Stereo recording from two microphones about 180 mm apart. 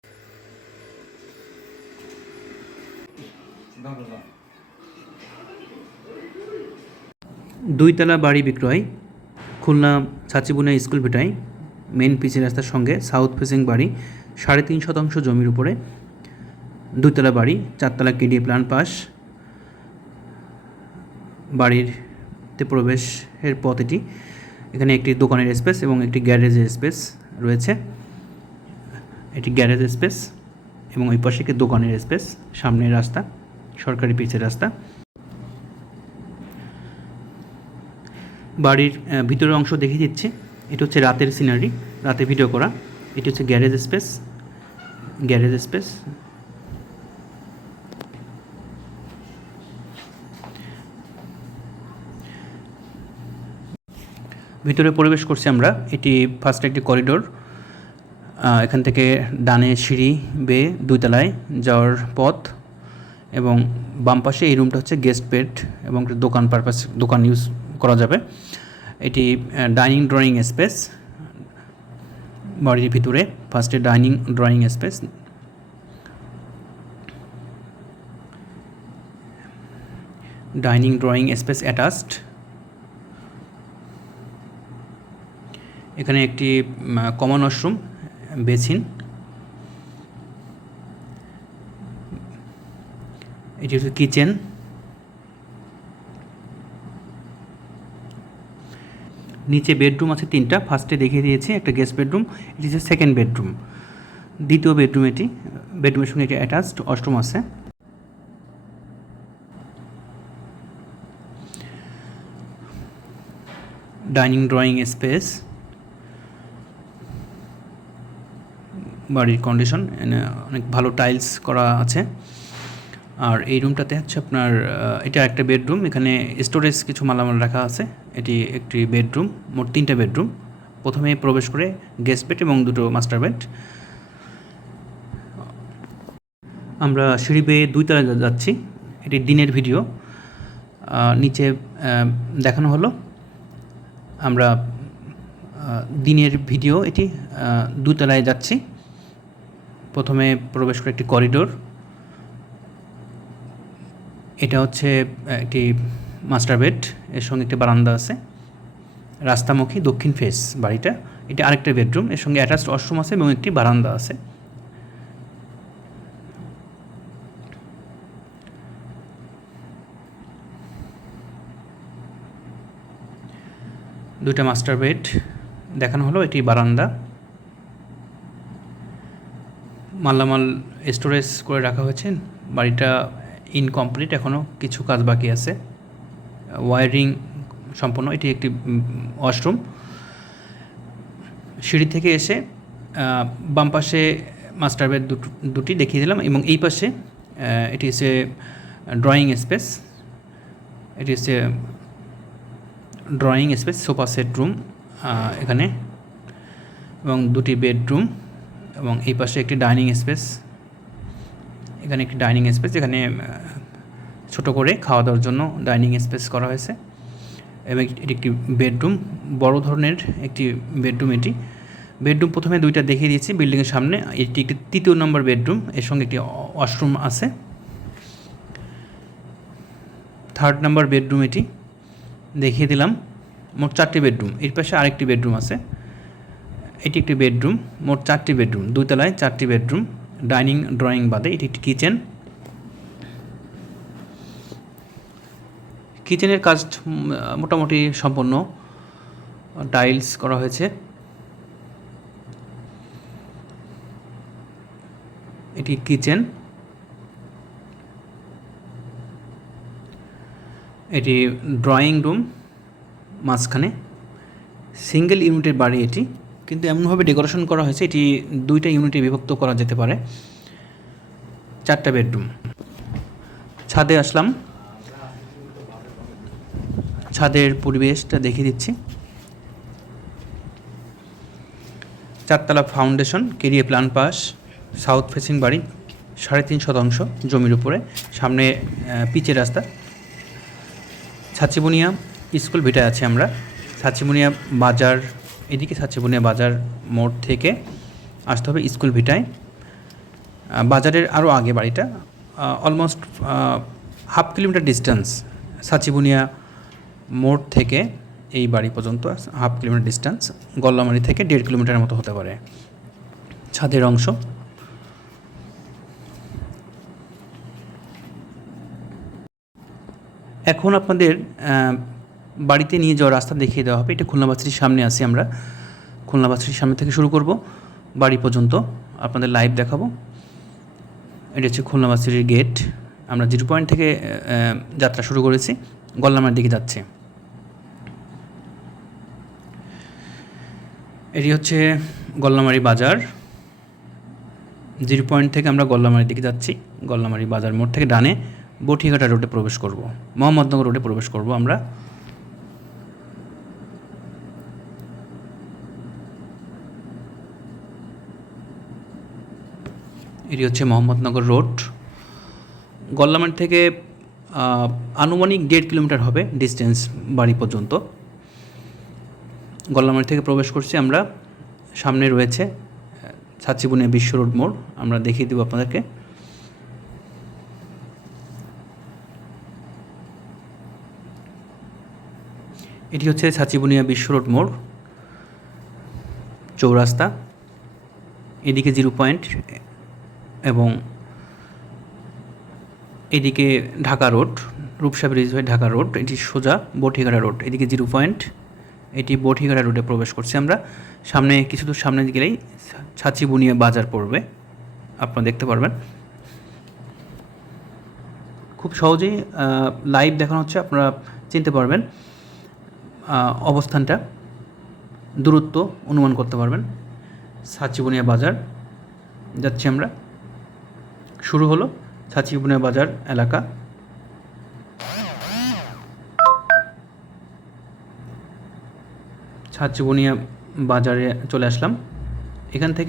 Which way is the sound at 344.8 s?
10° right (ahead or behind).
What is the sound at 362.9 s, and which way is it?
Speech, 10° right (ahead or behind).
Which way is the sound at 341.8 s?
Centre (ahead or behind).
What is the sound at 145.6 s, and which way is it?
Speech, 20° right (ahead or behind).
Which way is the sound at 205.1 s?
10° right (ahead or behind).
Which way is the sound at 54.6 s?
10° right (ahead or behind).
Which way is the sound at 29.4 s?
15° right (ahead or behind).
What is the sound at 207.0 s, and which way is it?
Speech, 10° right (ahead or behind).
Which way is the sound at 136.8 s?
15° right (ahead or behind).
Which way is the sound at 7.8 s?
10° right (ahead or behind).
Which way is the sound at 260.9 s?
10° right (ahead or behind).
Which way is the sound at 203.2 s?
10° right (ahead or behind).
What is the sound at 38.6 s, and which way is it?
A man's voice, 15° right (ahead or behind).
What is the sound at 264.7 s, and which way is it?
Speech, 15° right (ahead or behind).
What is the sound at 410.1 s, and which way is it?
A man's voice, 15° right (ahead or behind).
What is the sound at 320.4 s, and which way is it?
Speech, 15° right (ahead or behind).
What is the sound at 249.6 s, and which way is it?
A man's voice, 10° right (ahead or behind).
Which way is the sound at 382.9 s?
10° right (ahead or behind).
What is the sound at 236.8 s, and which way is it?
A man's voice, 10° right (ahead or behind).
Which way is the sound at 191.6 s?
10° right (ahead or behind).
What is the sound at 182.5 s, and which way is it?
A man's voice, 10° right (ahead or behind).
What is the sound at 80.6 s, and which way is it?
Speech, 15° right (ahead or behind).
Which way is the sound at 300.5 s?
15° right (ahead or behind).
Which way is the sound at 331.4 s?
10° right (ahead or behind).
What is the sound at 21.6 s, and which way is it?
A man's voice, 15° right (ahead or behind).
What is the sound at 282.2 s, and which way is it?
A man's voice, 10° right (ahead or behind).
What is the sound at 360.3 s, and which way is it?
Speech, 5° right (ahead or behind).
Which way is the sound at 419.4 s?
10° right (ahead or behind).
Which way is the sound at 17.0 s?
15° right (ahead or behind).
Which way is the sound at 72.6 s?
15° right (ahead or behind).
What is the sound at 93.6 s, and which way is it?
Speech, 10° right (ahead or behind).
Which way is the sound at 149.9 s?
15° right (ahead or behind).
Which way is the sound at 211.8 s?
10° right (ahead or behind).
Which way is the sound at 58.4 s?
15° right (ahead or behind).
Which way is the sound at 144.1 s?
20° right (ahead or behind).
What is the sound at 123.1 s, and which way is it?
Speech, 10° right (ahead or behind).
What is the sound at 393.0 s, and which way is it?
Speech, 10° right (ahead or behind).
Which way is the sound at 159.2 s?
15° right (ahead or behind).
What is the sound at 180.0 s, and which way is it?
Speech, 10° right (ahead or behind).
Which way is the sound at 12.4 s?
15° right (ahead or behind).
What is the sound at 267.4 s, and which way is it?
Speech, 5° right (ahead or behind).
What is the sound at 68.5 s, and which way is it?
Speech, 20° right (ahead or behind).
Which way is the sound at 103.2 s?
15° right (ahead or behind).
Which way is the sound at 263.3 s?
15° right (ahead or behind).